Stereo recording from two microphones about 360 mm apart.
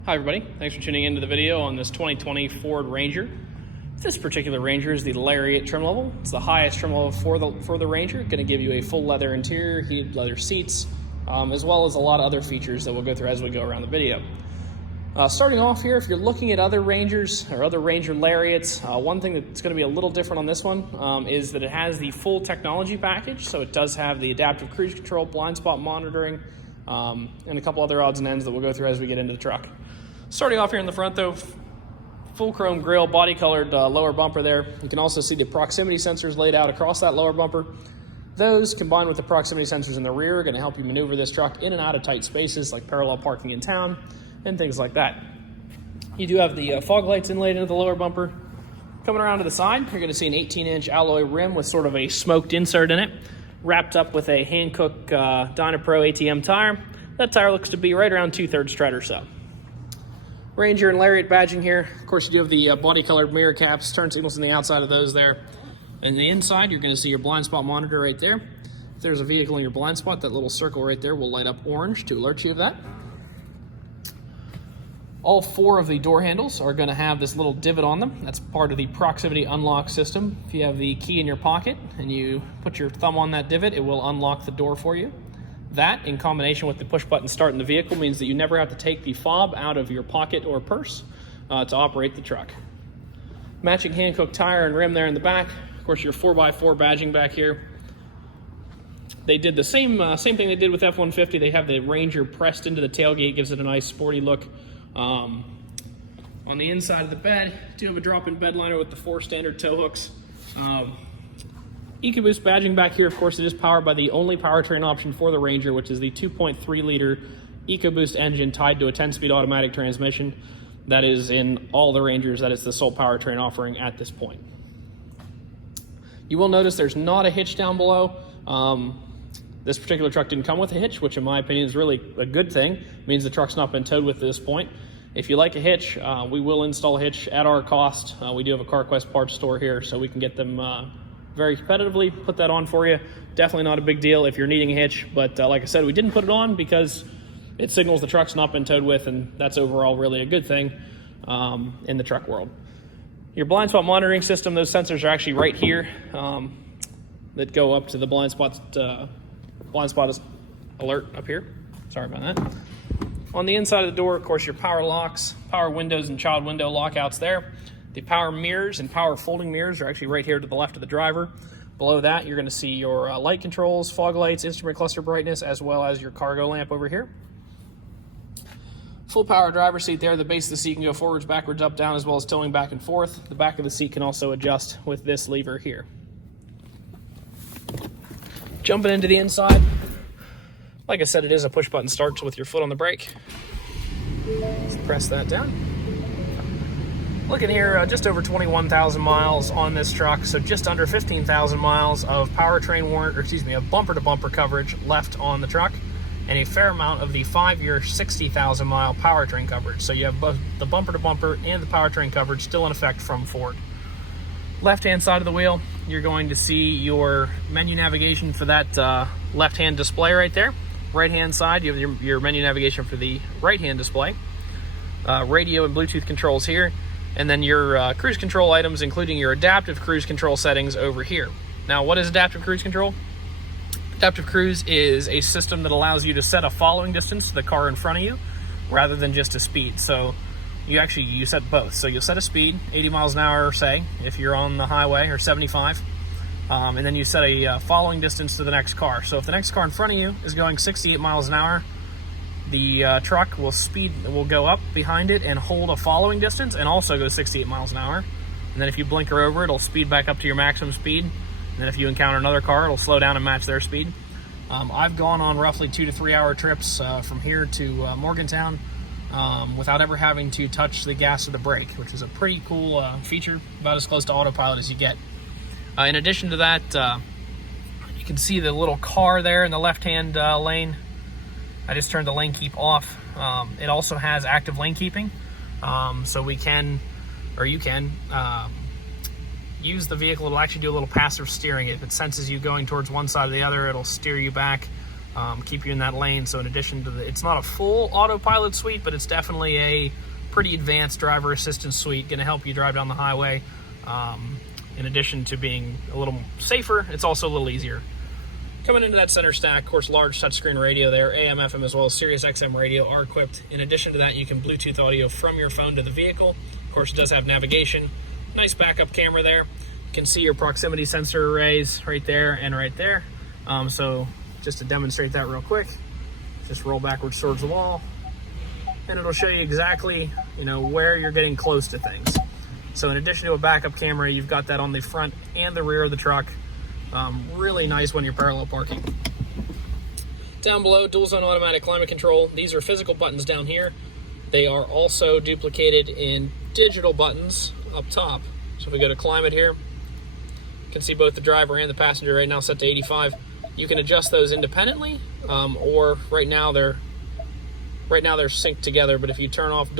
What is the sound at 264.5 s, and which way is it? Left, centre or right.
Speech, centre.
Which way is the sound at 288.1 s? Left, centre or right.
Centre.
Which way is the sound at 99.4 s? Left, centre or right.
Centre.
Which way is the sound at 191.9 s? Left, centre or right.
Centre.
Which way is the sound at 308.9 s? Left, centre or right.
Centre.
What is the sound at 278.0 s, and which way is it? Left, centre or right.
Speech, centre.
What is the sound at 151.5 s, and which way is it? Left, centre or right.
Speech, right.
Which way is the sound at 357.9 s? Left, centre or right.
Centre.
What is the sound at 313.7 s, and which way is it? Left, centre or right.
Speech, centre.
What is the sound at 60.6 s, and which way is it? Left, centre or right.
Speech, centre.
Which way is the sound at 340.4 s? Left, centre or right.
Centre.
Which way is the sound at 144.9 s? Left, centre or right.
Centre.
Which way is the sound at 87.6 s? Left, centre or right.
Right.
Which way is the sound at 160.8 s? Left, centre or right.
Centre.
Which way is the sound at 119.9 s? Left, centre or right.
Centre.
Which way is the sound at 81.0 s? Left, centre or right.
Right.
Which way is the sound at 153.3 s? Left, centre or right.
Centre.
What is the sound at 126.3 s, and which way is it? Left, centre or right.
A man's voice, centre.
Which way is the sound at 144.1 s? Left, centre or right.
Right.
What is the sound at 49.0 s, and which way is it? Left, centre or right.
A man's voice, centre.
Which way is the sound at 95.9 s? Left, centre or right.
Centre.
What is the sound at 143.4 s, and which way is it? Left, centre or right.
A man's voice, right.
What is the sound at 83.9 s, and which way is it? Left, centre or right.
Speech, right.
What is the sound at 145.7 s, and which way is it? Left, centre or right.
Speech, right.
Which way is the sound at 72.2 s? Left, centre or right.
Centre.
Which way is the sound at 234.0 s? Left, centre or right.
Centre.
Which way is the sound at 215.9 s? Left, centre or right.
Centre.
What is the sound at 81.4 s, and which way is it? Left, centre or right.
Speech, centre.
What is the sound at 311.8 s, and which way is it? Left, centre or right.
Speech, centre.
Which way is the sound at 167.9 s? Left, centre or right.
Centre.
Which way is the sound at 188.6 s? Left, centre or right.
Centre.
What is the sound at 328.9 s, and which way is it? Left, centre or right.
Speech, centre.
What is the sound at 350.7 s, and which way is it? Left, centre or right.
Speech, centre.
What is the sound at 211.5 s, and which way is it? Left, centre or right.
Speech, centre.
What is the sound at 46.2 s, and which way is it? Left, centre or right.
Speech, centre.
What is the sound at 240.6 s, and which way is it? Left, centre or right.
Speech, centre.